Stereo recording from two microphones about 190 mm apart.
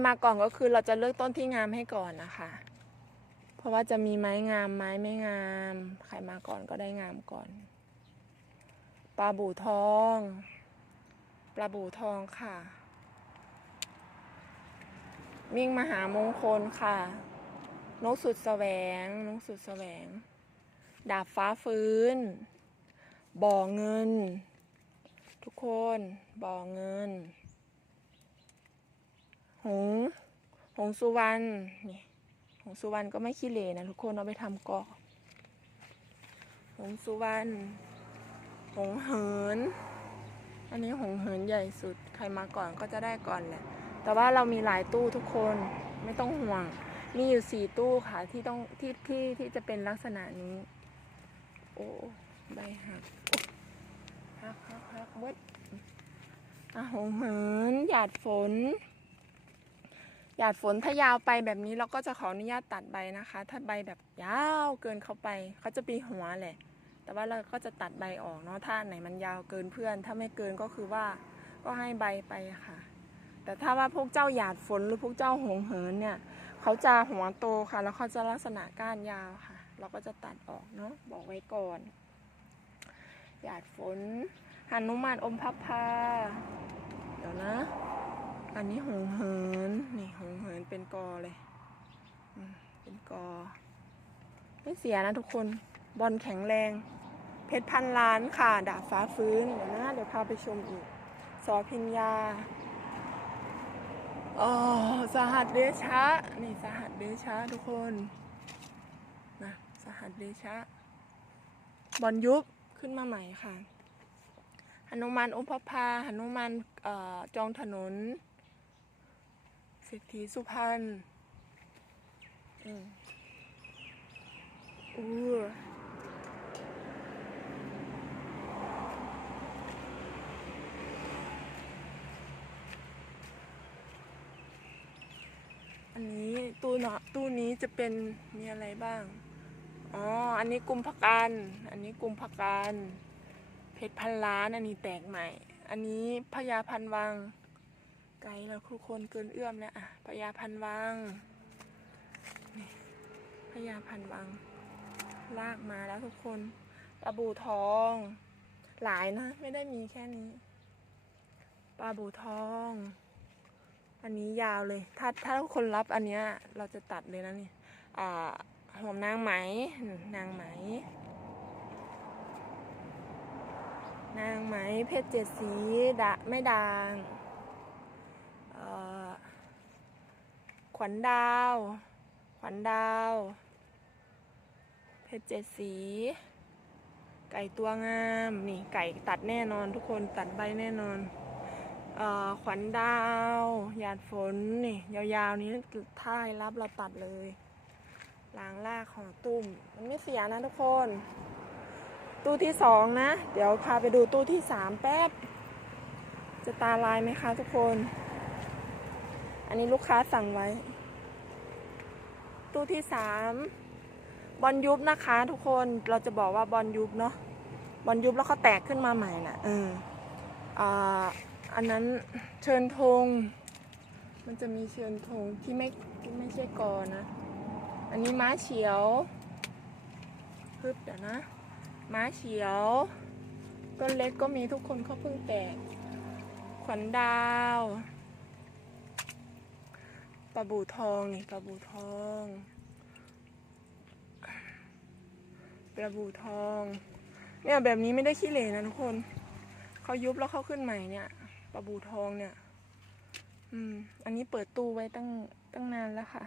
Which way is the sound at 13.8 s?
40° left (ahead or behind).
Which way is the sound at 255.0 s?
20° right (ahead or behind).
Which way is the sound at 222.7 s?
5° right (ahead or behind).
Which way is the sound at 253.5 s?
5° left (ahead or behind).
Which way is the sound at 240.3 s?
15° left (ahead or behind).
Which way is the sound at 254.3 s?
5° left (ahead or behind).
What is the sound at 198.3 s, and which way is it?
Speech, 5° right (ahead or behind).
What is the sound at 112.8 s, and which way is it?
A woman's voice, 25° right (ahead or behind).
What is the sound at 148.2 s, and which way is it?
A woman's voice, 25° right (ahead or behind).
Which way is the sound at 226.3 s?
20° right (ahead or behind).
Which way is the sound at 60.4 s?
20° right (ahead or behind).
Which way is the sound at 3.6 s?
20° right (ahead or behind).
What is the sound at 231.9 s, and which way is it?
Speech, 5° left (ahead or behind).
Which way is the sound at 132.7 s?
40° left (ahead or behind).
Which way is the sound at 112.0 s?
10° right (ahead or behind).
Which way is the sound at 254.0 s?
15° left (ahead or behind).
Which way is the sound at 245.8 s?
10° left (ahead or behind).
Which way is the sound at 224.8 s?
20° right (ahead or behind).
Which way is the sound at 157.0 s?
5° right (ahead or behind).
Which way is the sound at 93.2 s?
5° left (ahead or behind).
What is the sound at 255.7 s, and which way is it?
A woman's voice, 5° right (ahead or behind).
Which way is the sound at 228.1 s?
20° right (ahead or behind).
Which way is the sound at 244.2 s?
5° left (ahead or behind).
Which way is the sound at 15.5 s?
5° right (ahead or behind).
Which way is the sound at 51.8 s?
5° left (ahead or behind).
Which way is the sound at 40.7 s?
15° left (ahead or behind).